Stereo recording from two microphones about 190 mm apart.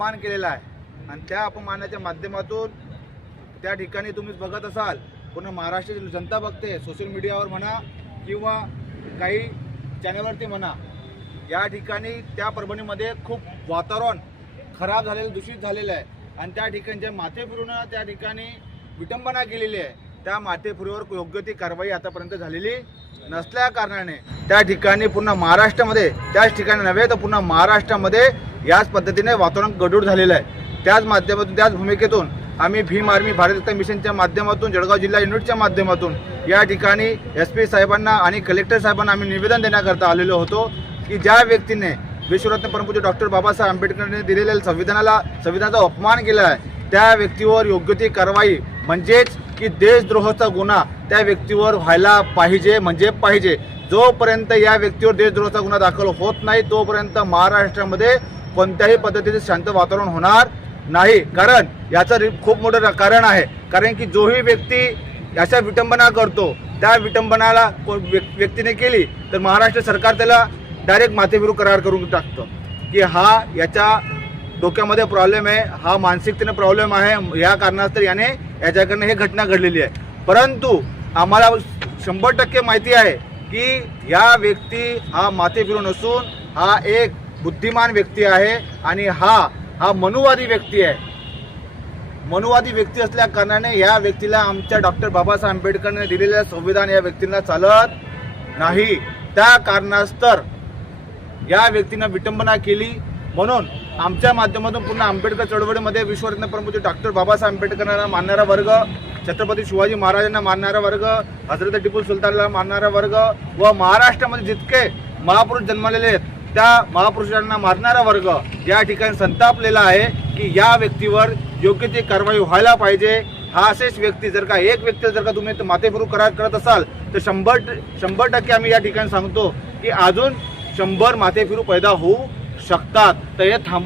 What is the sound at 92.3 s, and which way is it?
A man's voice, 15° left (ahead or behind).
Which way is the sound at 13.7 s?
15° right (ahead or behind).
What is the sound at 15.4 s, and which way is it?
A man's voice, 30° right (ahead or behind).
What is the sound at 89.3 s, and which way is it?
Speech, 5° left (ahead or behind).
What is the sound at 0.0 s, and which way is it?
A man's voice, 10° left (ahead or behind).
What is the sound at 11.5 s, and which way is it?
A man's voice, 10° left (ahead or behind).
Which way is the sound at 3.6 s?
5° left (ahead or behind).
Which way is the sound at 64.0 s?
15° left (ahead or behind).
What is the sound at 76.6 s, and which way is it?
Speech, centre (ahead or behind).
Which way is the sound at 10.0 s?
35° left (ahead or behind).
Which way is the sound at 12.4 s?
Centre (ahead or behind).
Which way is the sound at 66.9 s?
5° left (ahead or behind).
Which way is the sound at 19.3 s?
10° right (ahead or behind).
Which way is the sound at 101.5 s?
10° right (ahead or behind).